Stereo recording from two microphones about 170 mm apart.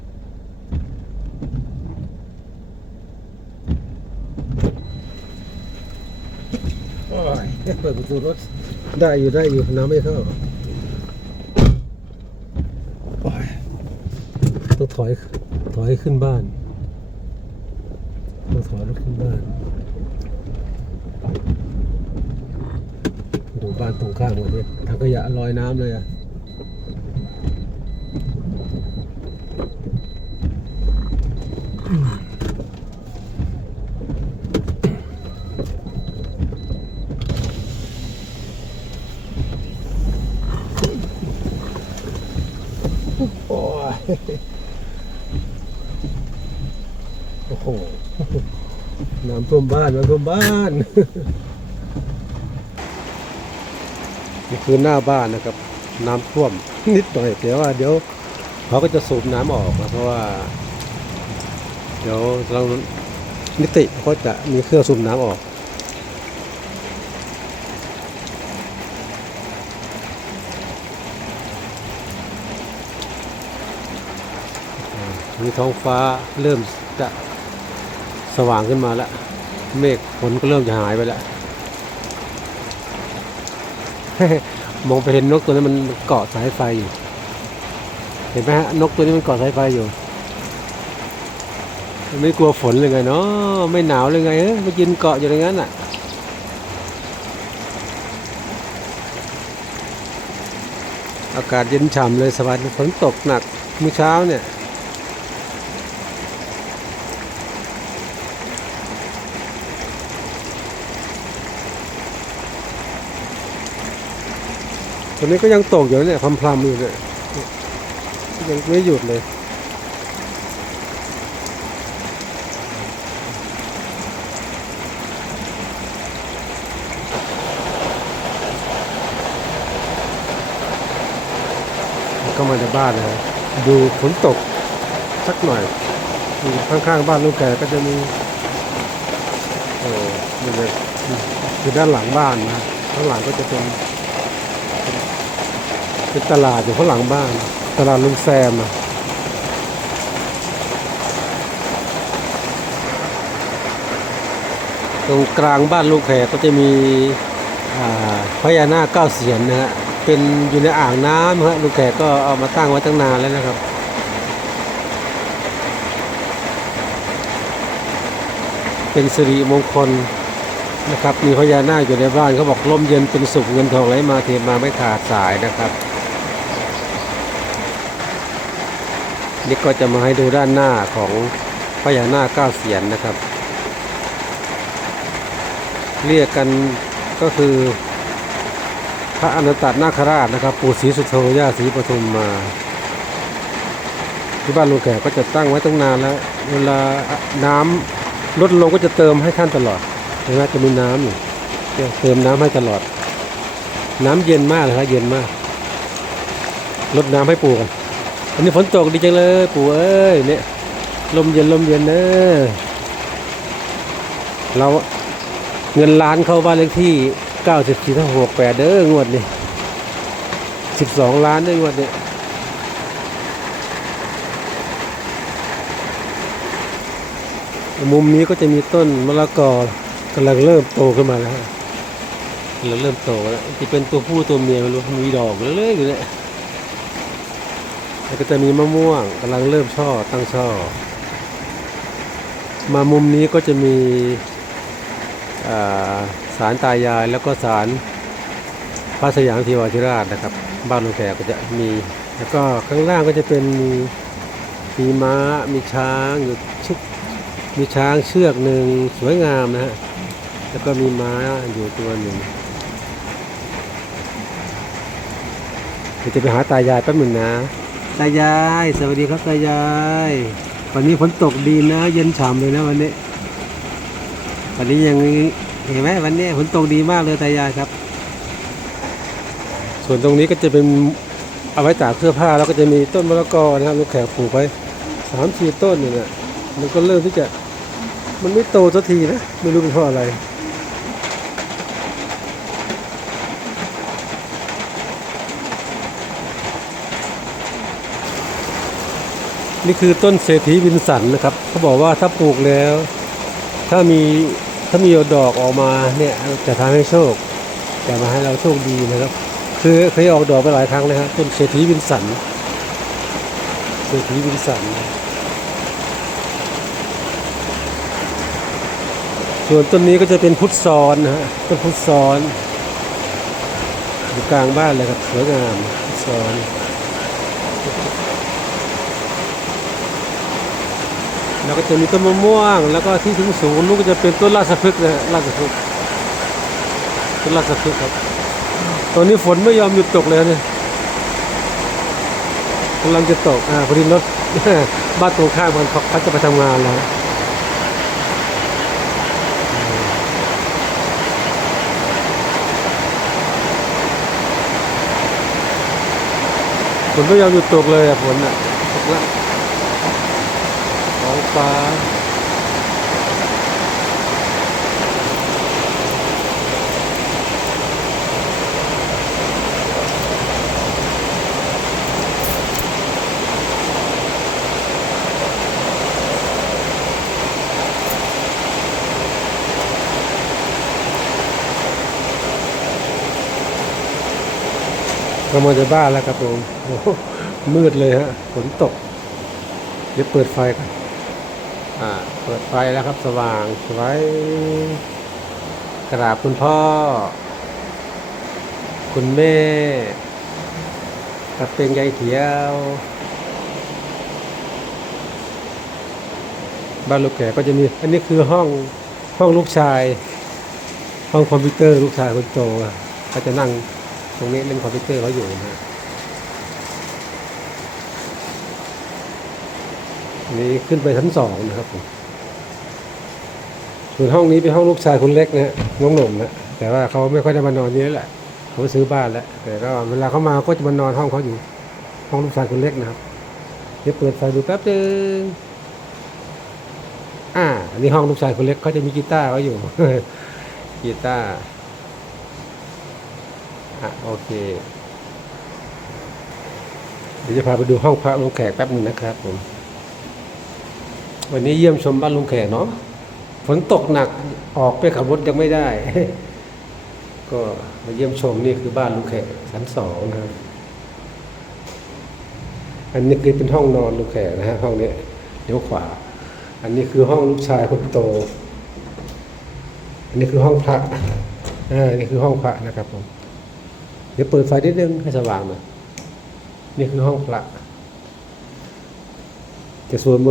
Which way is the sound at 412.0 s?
Centre (ahead or behind).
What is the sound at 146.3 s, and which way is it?
Speech, 5° right (ahead or behind).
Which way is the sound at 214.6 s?
Centre (ahead or behind).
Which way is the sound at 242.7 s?
Centre (ahead or behind).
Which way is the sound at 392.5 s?
Centre (ahead or behind).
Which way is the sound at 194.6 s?
Centre (ahead or behind).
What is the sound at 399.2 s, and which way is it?
Speech, 5° left (ahead or behind).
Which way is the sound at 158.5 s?
Centre (ahead or behind).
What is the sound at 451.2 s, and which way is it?
A man's voice, centre (ahead or behind).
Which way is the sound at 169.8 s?
Centre (ahead or behind).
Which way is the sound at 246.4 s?
5° left (ahead or behind).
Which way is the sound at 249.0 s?
5° left (ahead or behind).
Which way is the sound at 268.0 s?
10° left (ahead or behind).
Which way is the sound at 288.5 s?
Centre (ahead or behind).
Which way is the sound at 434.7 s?
5° left (ahead or behind).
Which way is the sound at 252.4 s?
5° right (ahead or behind).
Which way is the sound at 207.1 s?
Centre (ahead or behind).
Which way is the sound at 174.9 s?
5° left (ahead or behind).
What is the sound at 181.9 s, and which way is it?
Speech, 5° left (ahead or behind).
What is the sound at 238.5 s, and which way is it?
Speech, centre (ahead or behind).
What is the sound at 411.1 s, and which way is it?
Speech, centre (ahead or behind).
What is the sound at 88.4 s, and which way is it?
Speech, 15° left (ahead or behind).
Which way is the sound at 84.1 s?
5° left (ahead or behind).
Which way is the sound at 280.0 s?
Centre (ahead or behind).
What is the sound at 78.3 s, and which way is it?
Speech, 5° left (ahead or behind).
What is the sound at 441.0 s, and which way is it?
Speech, centre (ahead or behind).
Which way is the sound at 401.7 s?
5° left (ahead or behind).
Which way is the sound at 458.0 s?
5° left (ahead or behind).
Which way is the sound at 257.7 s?
5° left (ahead or behind).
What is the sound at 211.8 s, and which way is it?
Speech, 15° right (ahead or behind).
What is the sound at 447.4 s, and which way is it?
Speech, centre (ahead or behind).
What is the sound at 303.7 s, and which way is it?
Speech, 5° left (ahead or behind).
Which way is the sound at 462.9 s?
Centre (ahead or behind).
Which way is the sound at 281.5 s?
Centre (ahead or behind).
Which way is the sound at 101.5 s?
Centre (ahead or behind).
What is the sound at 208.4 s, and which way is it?
Speech, centre (ahead or behind).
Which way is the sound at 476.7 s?
5° left (ahead or behind).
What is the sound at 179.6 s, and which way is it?
Speech, 5° left (ahead or behind).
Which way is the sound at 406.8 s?
Centre (ahead or behind).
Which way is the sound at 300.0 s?
5° right (ahead or behind).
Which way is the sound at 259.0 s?
5° left (ahead or behind).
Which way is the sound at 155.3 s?
Centre (ahead or behind).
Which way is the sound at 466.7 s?
Centre (ahead or behind).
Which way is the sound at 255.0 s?
5° left (ahead or behind).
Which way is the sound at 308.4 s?
25° left (ahead or behind).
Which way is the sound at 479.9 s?
10° left (ahead or behind).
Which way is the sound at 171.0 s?
5° left (ahead or behind).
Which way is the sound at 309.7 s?
5° left (ahead or behind).